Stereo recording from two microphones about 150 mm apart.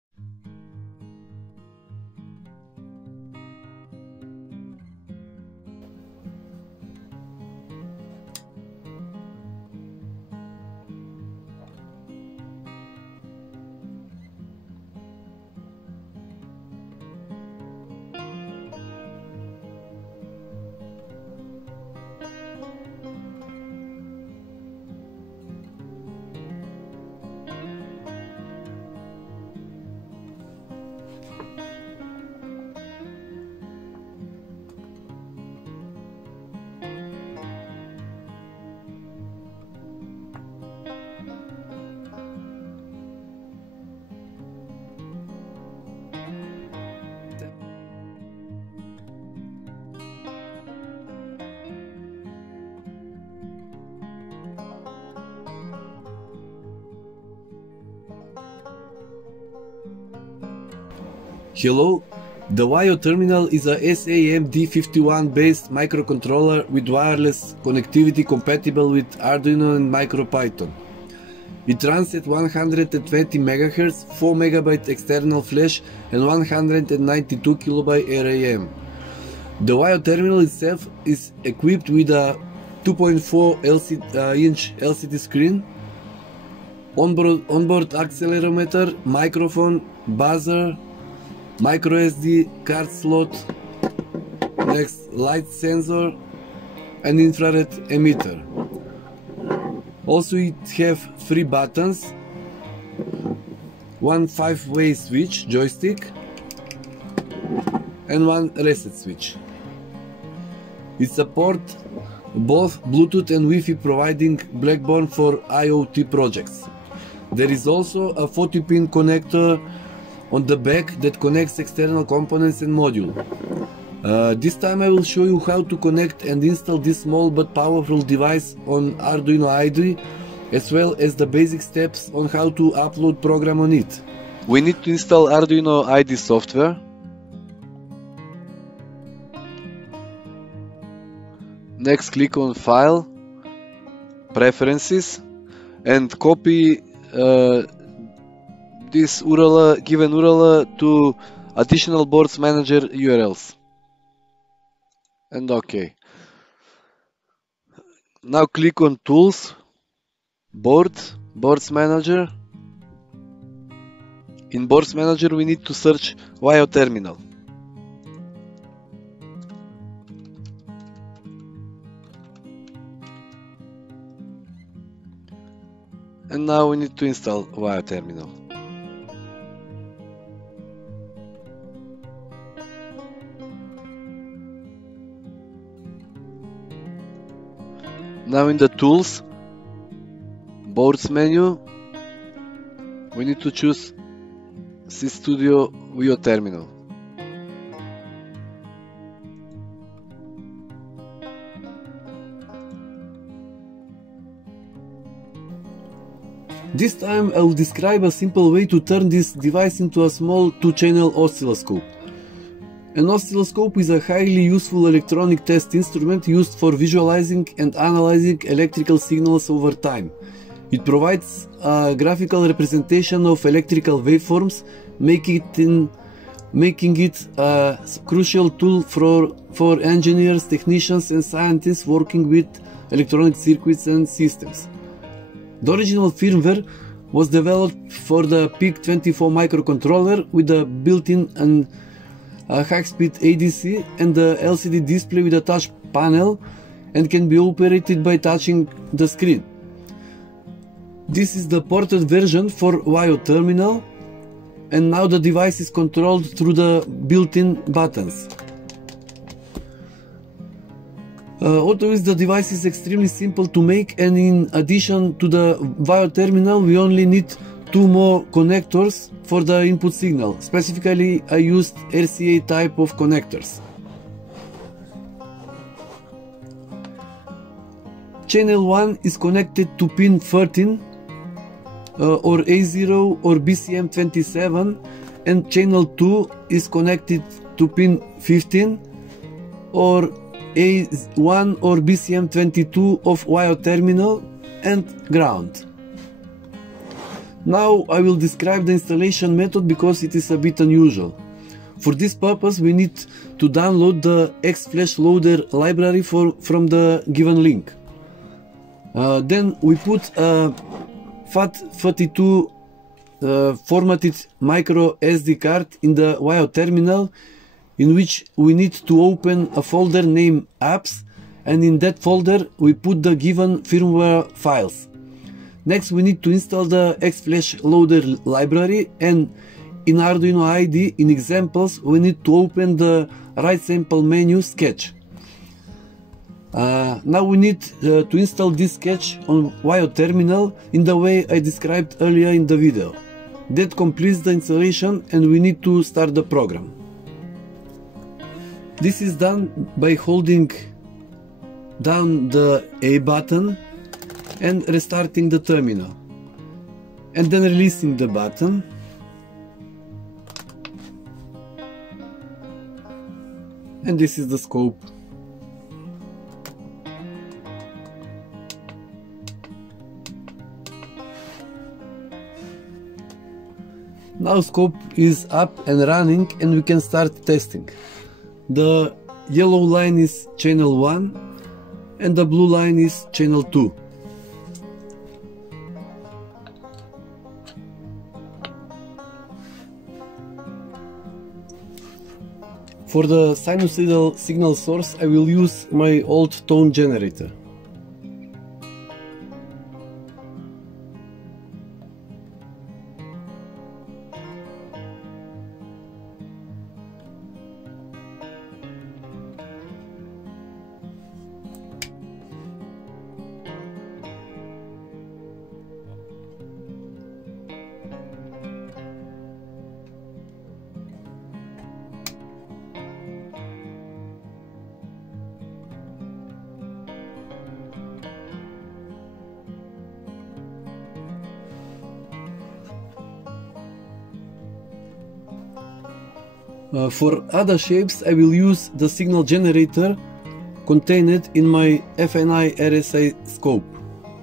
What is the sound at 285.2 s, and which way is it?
Speech, 75° right (ahead or behind).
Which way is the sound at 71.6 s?
75° right (ahead or behind).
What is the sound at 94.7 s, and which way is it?
Speech, 75° right (ahead or behind).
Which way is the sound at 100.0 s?
60° right (ahead or behind).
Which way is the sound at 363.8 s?
55° right (ahead or behind).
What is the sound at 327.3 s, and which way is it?
Music, 65° right (ahead or behind).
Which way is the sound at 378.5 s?
55° right (ahead or behind).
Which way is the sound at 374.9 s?
35° right (ahead or behind).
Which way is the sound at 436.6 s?
70° right (ahead or behind).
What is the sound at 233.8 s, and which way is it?
Speech, 60° right (ahead or behind).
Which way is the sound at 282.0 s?
60° right (ahead or behind).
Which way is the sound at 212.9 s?
65° right (ahead or behind).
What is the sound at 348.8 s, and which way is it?
Music, 70° right (ahead or behind).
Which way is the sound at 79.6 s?
70° right (ahead or behind).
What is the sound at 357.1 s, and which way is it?
Music, 55° right (ahead or behind).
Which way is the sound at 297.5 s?
60° right (ahead or behind).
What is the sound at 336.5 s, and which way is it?
Music, 65° right (ahead or behind).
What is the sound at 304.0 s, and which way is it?
Speech, 70° right (ahead or behind).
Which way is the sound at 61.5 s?
70° right (ahead or behind).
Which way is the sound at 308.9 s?
55° right (ahead or behind).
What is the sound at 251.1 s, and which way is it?
Speech, 70° right (ahead or behind).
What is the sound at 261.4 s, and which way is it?
Speech, 65° right (ahead or behind).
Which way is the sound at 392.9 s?
60° right (ahead or behind).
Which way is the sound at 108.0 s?
70° right (ahead or behind).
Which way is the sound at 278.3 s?
55° right (ahead or behind).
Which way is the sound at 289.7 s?
55° right (ahead or behind).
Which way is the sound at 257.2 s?
60° right (ahead or behind).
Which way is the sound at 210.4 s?
55° right (ahead or behind).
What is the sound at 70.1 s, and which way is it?
A man's voice, 65° right (ahead or behind).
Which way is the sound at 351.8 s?
70° right (ahead or behind).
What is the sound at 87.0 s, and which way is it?
Speech, 70° right (ahead or behind).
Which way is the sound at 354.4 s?
65° right (ahead or behind).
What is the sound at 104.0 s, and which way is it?
Speech, 75° right (ahead or behind).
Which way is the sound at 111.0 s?
70° right (ahead or behind).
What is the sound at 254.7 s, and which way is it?
Speech, 60° right (ahead or behind).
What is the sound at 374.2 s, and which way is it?
Speech, 60° right (ahead or behind).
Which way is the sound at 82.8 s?
85° right.